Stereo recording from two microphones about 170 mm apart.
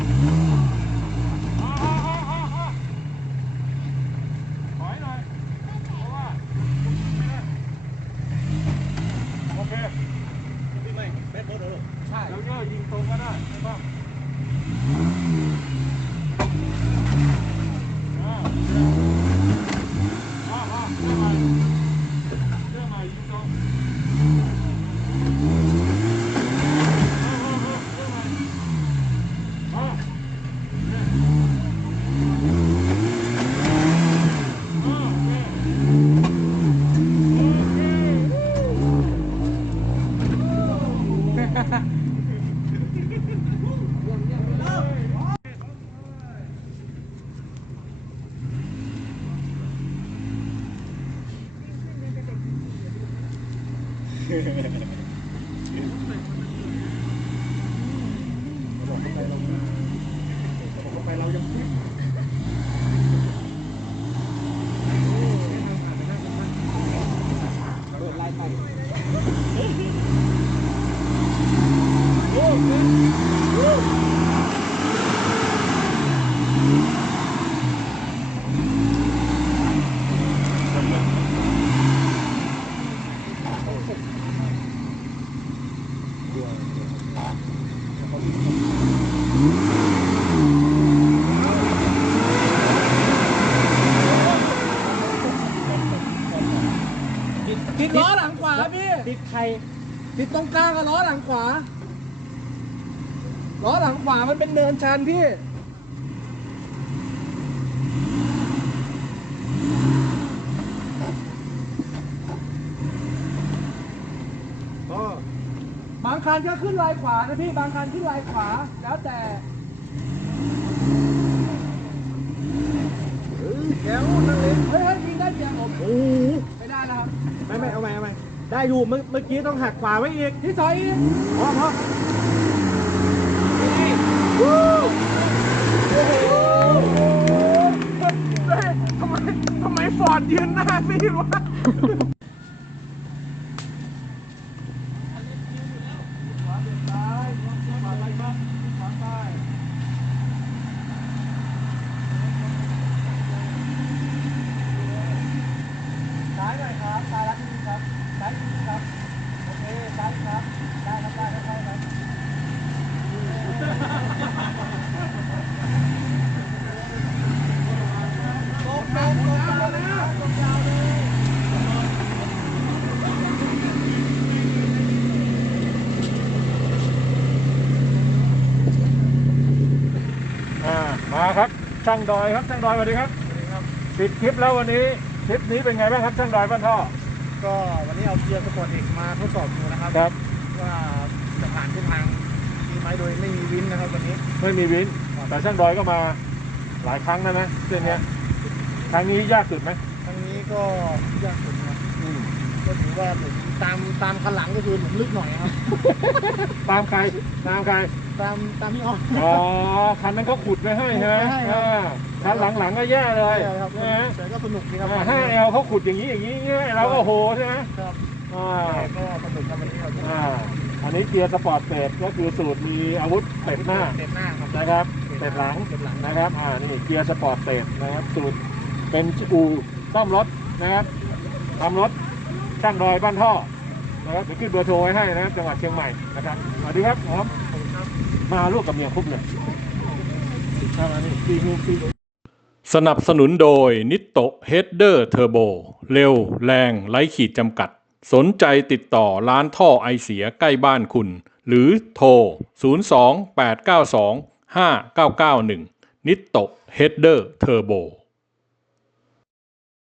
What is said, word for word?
ถอยหน่อยเพราะว่าโอเคพี่ไม่เบสโบดหรอใช่แล้วก็ยิงตรงก็ได้ใช่ป่ะอ่าอ่าอ่าเรื่องอะไรเรื่องอะไรยิงตรงไปเรายังคิดเปิดไล่ไปโอ้โหติดล้อหลังขวาพี่ติดใครติดตรงกลางกับล้อหลังขวาล้อหลังขวามันเป็นเนินชันพี่บางคันก็ขึ้นลายขวานะพี่บางคันขึ้นลายขวาแล้วแต่เฮ้ยแก้วนั่นเองเฮ้ยยิงได้เพียงผมโอ้ไม่ได้นะครับไม่ไม่เอาใหม่เอาใหม่ได้อยู่เมื่อเมื่อกี้ต้องหักขวาไว้อีกที่ซอยอีกพอพอโอ้โหทำไมทำไมฟอร์ดยืนหน้าพี่วะซ้ายหน่อยครับซ้ายรัดนิดครับซ้ายนิดครับโอเคซ้ายครับได้ครับได้ครับได้ครับโต๊ะโต๊ะโต๊ะยาวเลยนะโต๊ะยาวเลยอ่ามาครับช่างดอยครับช่างดอยสวัสดีครับปิดคลิปแล้ววันนี้คลิปนี้เป็นไงบ้างครับช่างดอยบ้านท่อก็วันนี้เอาเกียร์สปอร์ตเอกมาทดสอบดูนะครับครับว่าจะผ่านเส้นทางดีไหมโดยไม่มีวินนะครับวันนี้ไม่มีวินแต่ช่างดอยก็มาหลายครั้งนะนะเส้นนี้ครั้งนี้ยากสุดไหมครั้งนี้ก็ยากสุดนะก็ถือว่าตามตามคันหลังก็คือหลุมลึกหน่อยครับตามใครตามใครตามตามพี่อ๋ออ๋อคันนั้นเขาขุดไม่ให้ใช่ไหมคันหลังๆก็แย่เลยแต่ก็สนุกดีครับห้าแอลเขาขุดอย่างนี้อย่างนี้เราก็โหใช่ไหมครับอ่าก็สนุกกันวันนี้ครับอ่าอันนี้เกียร์สปอร์ตเศษก็คือสูตรมีอาวุธเศษหน้าเศษหน้าครับนะครับเศษหลังนะครับอ่านี่เกียร์สปอร์ตเศษนะครับสูตรเป็นอู่ซ่อมรถนะครับทำรถช่างดอยบ้านท่อนะครับเดี๋ยวขึ้นเบอร์โทรไว้ให้นะครับจังหวัดเชียงใหม่นะครับสวัสดีครับผมมาลูกกับเมียคุบเลยสนับสนุนโดยนิโตะเฮดเดอร์เทอร์โบเร็วแรงไร้ขีดจำกัดสนใจติดต่อร้านท่อไอเสียใกล้บ้านคุณหรือโทรศูนย์ สอง แปด เก้า สอง ห้า เก้า เก้า หนึ่งนิโตะเฮดเดอร์เทอร์โบ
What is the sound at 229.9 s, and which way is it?
Speech, 25° left (ahead or behind).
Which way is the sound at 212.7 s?
20° left (ahead or behind).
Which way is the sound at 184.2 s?
15° left (ahead or behind).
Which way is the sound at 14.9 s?
5° right (ahead or behind).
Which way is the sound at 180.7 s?
10° left (ahead or behind).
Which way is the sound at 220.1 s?
20° left (ahead or behind).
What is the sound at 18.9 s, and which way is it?
Vehicle, centre (ahead or behind).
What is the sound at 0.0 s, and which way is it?
Vehicle, centre (ahead or behind).